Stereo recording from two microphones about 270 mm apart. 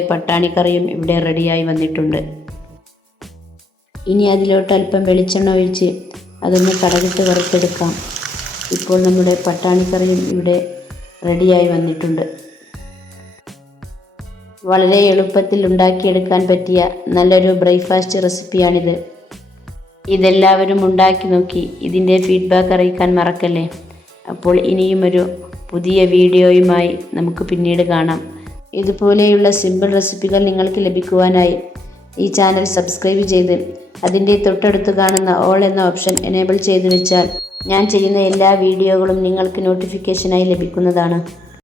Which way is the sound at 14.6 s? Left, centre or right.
Centre.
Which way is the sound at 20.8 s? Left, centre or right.
Centre.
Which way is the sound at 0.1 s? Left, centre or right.
Centre.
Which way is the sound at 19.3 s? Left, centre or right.
Centre.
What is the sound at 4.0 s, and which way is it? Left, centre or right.
A woman's voice, centre.